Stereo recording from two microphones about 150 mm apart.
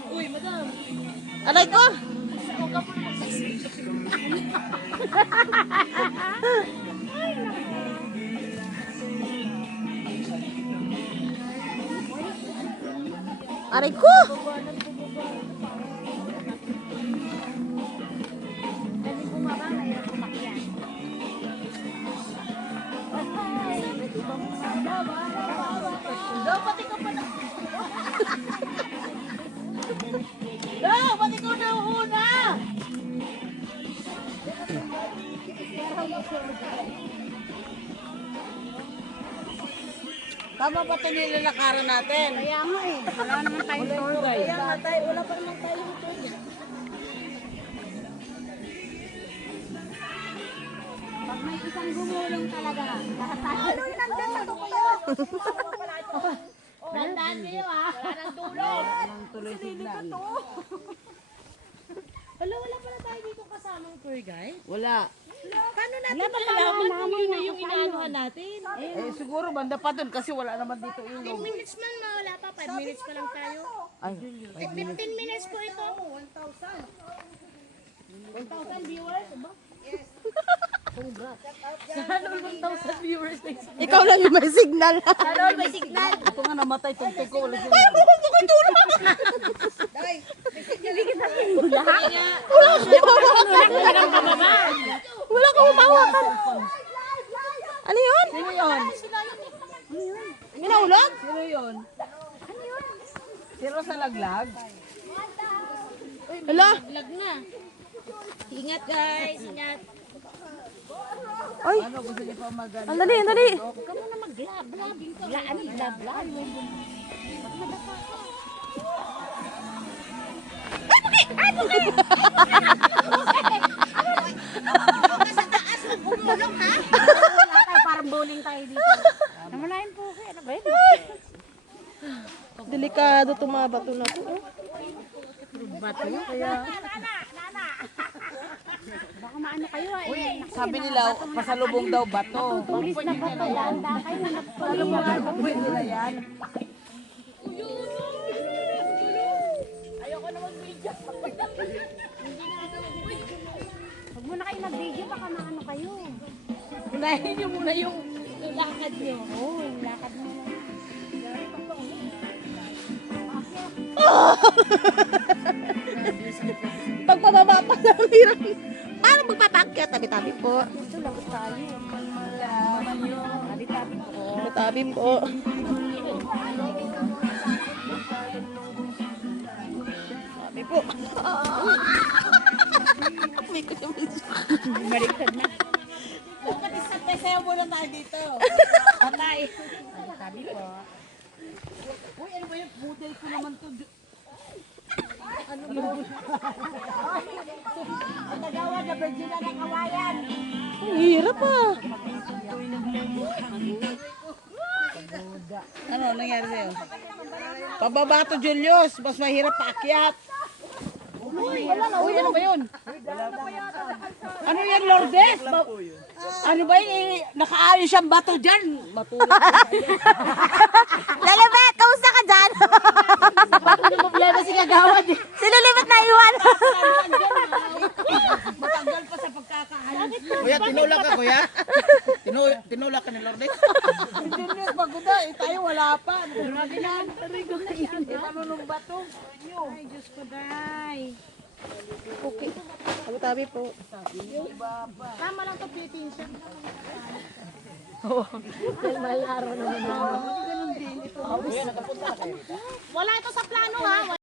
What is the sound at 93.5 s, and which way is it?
Chatter, 45° left (ahead or behind).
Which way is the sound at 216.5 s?
70° right (ahead or behind).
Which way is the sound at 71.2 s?
60° right (ahead or behind).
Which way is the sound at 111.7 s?
10° right (ahead or behind).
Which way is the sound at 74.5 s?
70° right (ahead or behind).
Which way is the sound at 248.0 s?
5° right (ahead or behind).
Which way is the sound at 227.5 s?
15° right (ahead or behind).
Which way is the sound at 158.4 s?
35° right (ahead or behind).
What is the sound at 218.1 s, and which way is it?
A woman's voice, 40° left (ahead or behind).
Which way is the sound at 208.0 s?
60° right (ahead or behind).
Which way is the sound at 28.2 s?
5° left (ahead or behind).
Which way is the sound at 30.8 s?
30° right (ahead or behind).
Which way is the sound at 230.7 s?
75° left (ahead or behind).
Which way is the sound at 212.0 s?
90° right.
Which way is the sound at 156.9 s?
5° right (ahead or behind).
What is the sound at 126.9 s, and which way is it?
Snicker, 20° right (ahead or behind).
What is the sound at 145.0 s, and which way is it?
A woman's voice, 10° left (ahead or behind).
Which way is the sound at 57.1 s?
50° right (ahead or behind).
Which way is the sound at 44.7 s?
15° left (ahead or behind).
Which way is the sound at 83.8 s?
40° right (ahead or behind).